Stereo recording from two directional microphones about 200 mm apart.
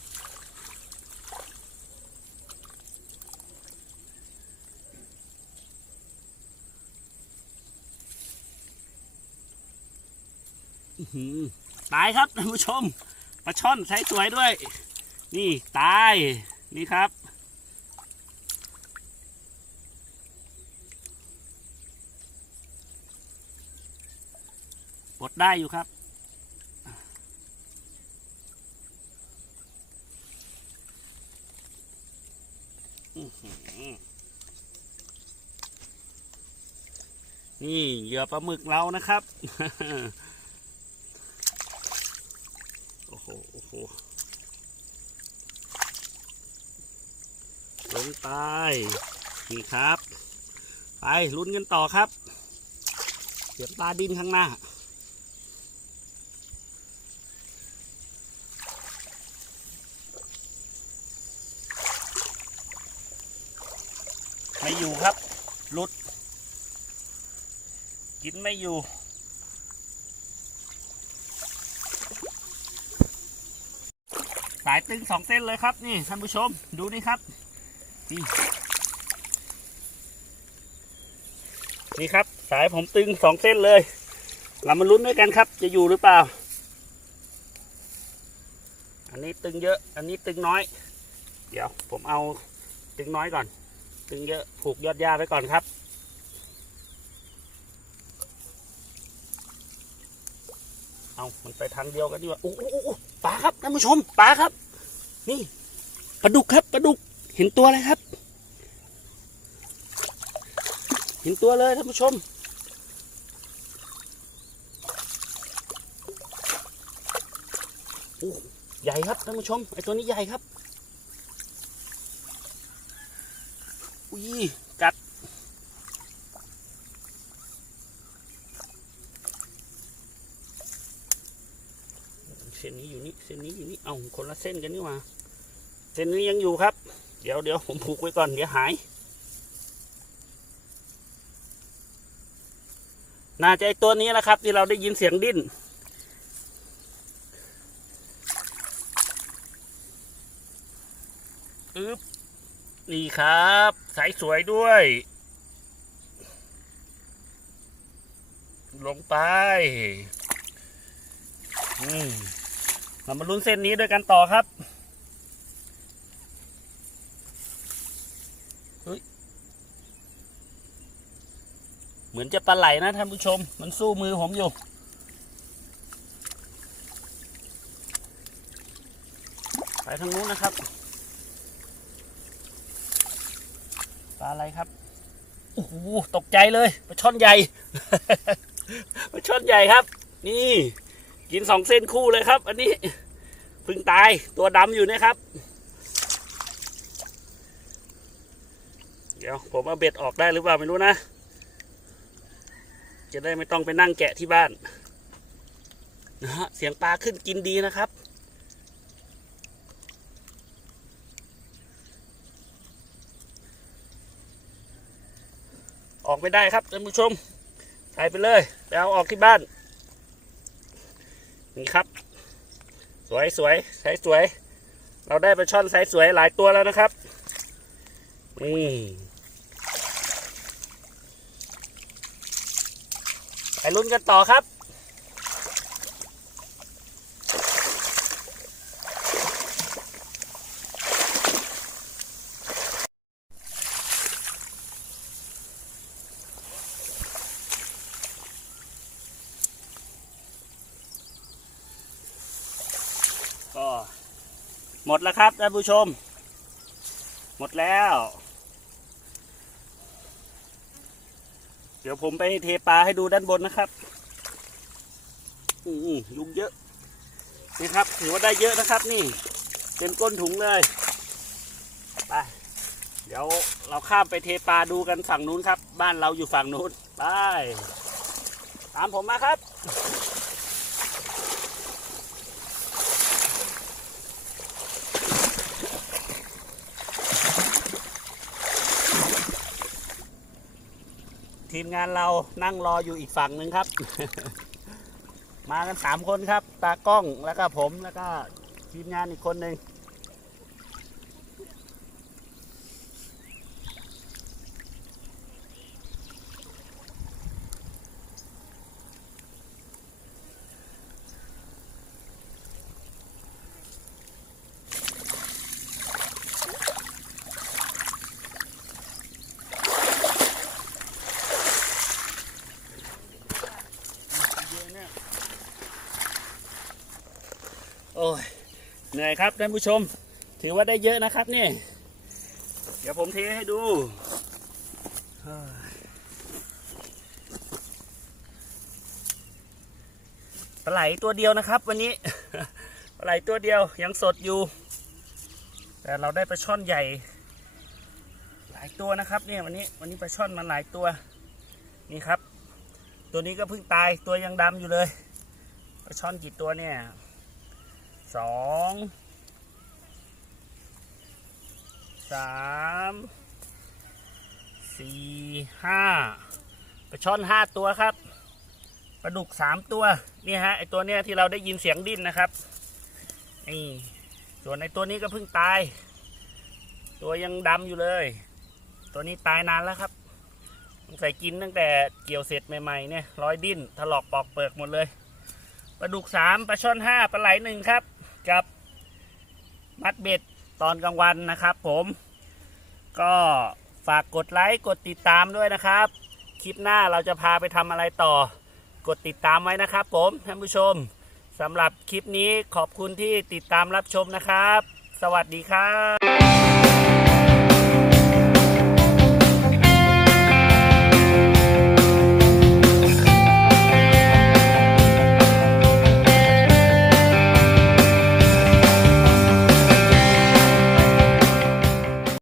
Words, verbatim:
ตายครับท่านผู้ชมปลาช่อนใช้สวยด้วยนี่ตายนี่ครับปลดได้อยู่ครับนี่เหยื่อปลาหมึกเรานะครับโอ้โหโอ้โหลงไปนี่ครับไปลุ้นกันต่อครับเสียบตาดินข้างหน้าไม่อยู่ครับหลุดกินไม่อยู่สายตึงสองเส้นเลยครับนี่ท่านผู้ชมดูนี่ครับนี่นี่ครับสายผมตึงสองเส้นเลยเรามาลุ้นด้วยกันครับจะอยู่หรือเปล่าอันนี้ตึงเยอะอันนี้ตึงน้อยเดี๋ยวผมเอาตึงน้อยก่อนตึงเยอะผูกยอดหญ้าไว้ก่อนครับเอามันไปทางเดียวกันดีกว่าโอ้โหปลาครับท่านผู้ชมปลาครับนี่ปลาดุกครับปลาดุกเห็นตัวเลยครับเห็นตัวเลยท่านผู้ชมโอ้ใหญ่ครับท่านผู้ชมไอตัวนี้ใหญ่ครับอุ้ยกัดเส้นนี้อยู่นี่เส้นนี้อยู่นี่เอาคนละเส้นกันนี่มาเส้นนี้ยังอยู่ครับเดี๋ยวเดี๋ยวผมผูกไว้ก่อนเดี๋ยวหายน่าจะไอตัวนี้แหละครับที่เราได้ยินเสียงดิ้นอึ๊บนี่ครับสายสวยด้วยลงไปอืมเรามาลุ้นเส้นนี้ด้วยกันต่อครับเฮ้ยเหมือนจะปลาไหลนะท่านผู้ชมมันสู้มือผมอยู่ไปทางนู้นนะครับปลาอะไรครับโอ้โหตกใจเลยปลาช่อนใหญ่ปลาช่อนใหญ่ครับนี่กินสองเส้นคู่เลยครับอันนี้เพิ่งตายตัวดำอยู่นะครับเดี๋ยวผมเอาเบ็ดออกได้หรือเปล่าไม่รู้นะจะได้ไม่ต้องไปนั่งแกะที่บ้านนะฮะเสียงปลาขึ้นกินดีนะครับ ออกไม่ได้ครับท่านผู้ชมถ่ายไปเลยไปเอาออกที่บ้านนี่ครับสวยสวยไซส์สวยเราได้ปลาช่อนไซส์สวยหลายตัวแล้วนะครับนี่ไปลุ้นกันต่อครับก็หมดแล้วครับท่านผู้ชมหมดแล้วเดี๋ยวผมไปเทปลาให้ดูด้านบนนะครับอือยุงเยอะนี่ครับถือว่าได้เยอะนะครับนี่เต็มก้นถุงเลยไปเดี๋ยวเราข้ามไปเทปลาดูกันฝั่งนู้นครับบ้านเราอยู่ฝั่งนู้นไปตามผมมาครับทีมงานเรานั่งรออยู่อีกฝั่งหนึ่งครับ มากันสามคนครับตากล้องแล้วก็ผมแล้วก็ทีมงานอีกคนหนึ่งโอ้ยเหนื่อยครับท่านผู้ชมถือว่าได้เยอะนะครับนี่เดี๋ยวผมเทให้ดูปลาไหลตัวเดียวนะครับวันนี้ปลาไหลตัวเดียวยังสดอยู่แต่เราได้ปลาช่อนใหญ่หลายตัวนะครับเนี่ยวันนี้วันนี้ปลาช่อนมันหลายตัวนี่ครับตัวนี้ก็เพิ่งตายตัวยังดำอยู่เลยปลาช่อนกี่ตัวเนี่ยสองสามสี่ห้าปลาช่อนห้าตัวครับปลาดุกสามตัวนี่ฮะไอตัวเนี้ยที่เราได้ยินเสียงดิ้นนะครับนี่ส่วนไอตัวนี้ก็เพิ่งตายตัวยังดำอยู่เลยตัวนี้ตายนานแล้วครับใส่กินตั้งแต่เกี่ยวเสร็จใหม่ๆเนี่ยร้อยดิ้นถลอกปอกเปลือกหมดเลยปลาดุกสามปลาช่อนห้าปลาไหลหนึ่งครับกับมัดเบ็ดตอนกลางวันนะครับผมก็ฝากกดไลค์กดติดตามด้วยนะครับคลิปหน้าเราจะพาไปทำอะไรต่อกดติดตามไว้นะครับผมท่านผู้ชมสำหรับคลิปนี้ขอบคุณที่ติดตามรับชมนะครับสวัสดีครับ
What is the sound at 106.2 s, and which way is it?
Speech, 40° left (ahead or behind).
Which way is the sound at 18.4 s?
5° right (ahead or behind).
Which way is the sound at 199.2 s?
5° right (ahead or behind).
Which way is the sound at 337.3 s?
20° right (ahead or behind).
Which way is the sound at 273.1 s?
Centre (ahead or behind).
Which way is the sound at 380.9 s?
10° right (ahead or behind).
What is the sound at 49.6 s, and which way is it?
Speech, 20° right (ahead or behind).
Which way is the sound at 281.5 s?
Centre (ahead or behind).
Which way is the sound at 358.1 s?
15° right (ahead or behind).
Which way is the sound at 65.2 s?
15° right (ahead or behind).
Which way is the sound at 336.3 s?
Centre (ahead or behind).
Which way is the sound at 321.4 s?
Centre (ahead or behind).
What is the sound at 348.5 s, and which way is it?
Speech, 15° right (ahead or behind).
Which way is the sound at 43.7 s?
10° right (ahead or behind).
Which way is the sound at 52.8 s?
15° right (ahead or behind).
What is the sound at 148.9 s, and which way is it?
Boat, 5° left (ahead or behind).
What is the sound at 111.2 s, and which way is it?
Speech, 35° left (ahead or behind).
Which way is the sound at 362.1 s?
10° right (ahead or behind).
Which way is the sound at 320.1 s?
20° right (ahead or behind).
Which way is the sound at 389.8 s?
10° right (ahead or behind).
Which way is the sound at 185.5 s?
10° left (ahead or behind).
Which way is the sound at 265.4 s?
20° left (ahead or behind).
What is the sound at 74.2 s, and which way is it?
Speech, 10° right (ahead or behind).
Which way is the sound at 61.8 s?
15° left (ahead or behind).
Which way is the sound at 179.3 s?
15° left (ahead or behind).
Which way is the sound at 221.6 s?
5° right (ahead or behind).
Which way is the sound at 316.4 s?
10° right (ahead or behind).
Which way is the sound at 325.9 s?
10° right (ahead or behind).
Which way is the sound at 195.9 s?
20° right (ahead or behind).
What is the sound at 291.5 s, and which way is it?
Speech, 5° left (ahead or behind).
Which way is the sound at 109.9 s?
25° left (ahead or behind).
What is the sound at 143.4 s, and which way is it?
Speech, centre (ahead or behind).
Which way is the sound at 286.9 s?
Centre (ahead or behind).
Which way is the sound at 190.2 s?
10° left (ahead or behind).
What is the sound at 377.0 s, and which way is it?
Speech, 10° right (ahead or behind).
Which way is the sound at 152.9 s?
Centre (ahead or behind).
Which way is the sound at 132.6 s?
5° right (ahead or behind).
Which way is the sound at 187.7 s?
Centre (ahead or behind).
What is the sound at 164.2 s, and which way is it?
Speech, 10° right (ahead or behind).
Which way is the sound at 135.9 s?
Centre (ahead or behind).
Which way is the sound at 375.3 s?
10° right (ahead or behind).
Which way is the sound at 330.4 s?
20° right (ahead or behind).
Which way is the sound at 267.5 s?
15° left (ahead or behind).